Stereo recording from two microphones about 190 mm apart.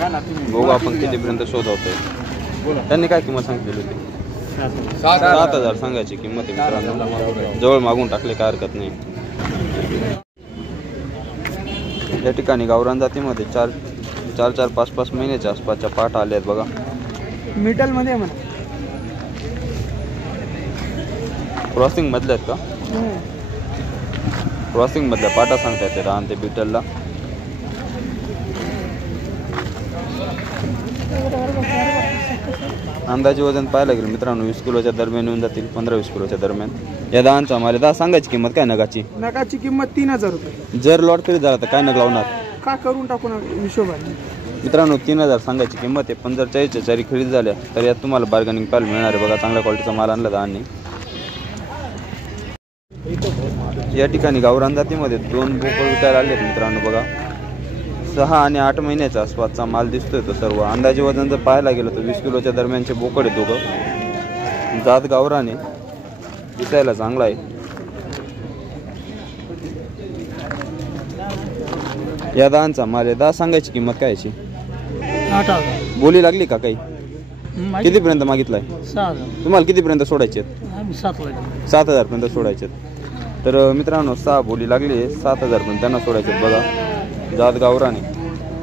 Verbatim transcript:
बघू आपण कितीपर्यंत शोधवतोय. त्यांनी काय किंमत सांगितली होती? सात हजार सांगायची किंमत आहे मित्रांनो. जवळ मागून टाकले काय हरकत नाही. या ठिकाणी गावरान जातीमध्ये चार चार चार पाच पाच महिन्याच्या आसपासच्या पाठ आले आहेत बघा. मिटल मध्ये क्रॉसिंग मधले आहेत का? क्रॉसिंग मधल्या पाटा सांगता येते रान ते बिटलला. अंदाजे वजन पाहायला गेलं मित्रांनो वीस किलोच्या दरम्यान येऊन जातील, पंधरा वीस किलोच्या दरम्यान. या दहाचा मला दहा सांगायची किंमत काय नगाची? नगाची किंमत तीन हजार रुपये. जर लॉट करी झाला तर काय नग लावणार? का करून टाकून हिशोबाने मित्रांनो तीन हजार सांगायची किंमत आहे. पण जर चाळीसच्या चारी खरेदी झाल्या तर यात तुम्हाला बार्गेनिंग पाहायला मिळणार आहे बघा. चांगल्या क्वालिटीचा माल आणला दहानी. या ठिकाणी गावरान जातीमध्ये दोन बोकड विकायला आले आहेत मित्रांनो बघा. सहा आणि आठ महिन्याच्या आसपासचा माल दिसतोय तो सर्व. अंदाजे वजन जर पाहायला गेलं तर वीस किलोच्या दरम्यानचे बोकड आहे दोघं. जात गावराने दिसायला चांगला आहे. या दहाचा माल आहे. दहा सांगायची किंमत काय याची? आठ हजार. बोली लागली का काही? कितीपर्यंत मागितलाय? सहा हजार. तुम्हाला कितीपर्यंत सोडायचे आहेत? सात हजार पर्यंत सोडायचे. तर मित्रांनो सहा बोली लागली, सात हजार पर्यंत त्यांना सोडायचे बघा. जात गावराने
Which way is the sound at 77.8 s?
20° right (ahead or behind).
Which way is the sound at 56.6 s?
10° right (ahead or behind).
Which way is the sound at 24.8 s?
Centre (ahead or behind).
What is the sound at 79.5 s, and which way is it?
Speech, 20° right (ahead or behind).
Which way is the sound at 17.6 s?
15° left (ahead or behind).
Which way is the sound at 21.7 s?
5° left (ahead or behind).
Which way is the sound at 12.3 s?
5° right (ahead or behind).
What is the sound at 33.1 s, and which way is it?
Speech, centre (ahead or behind).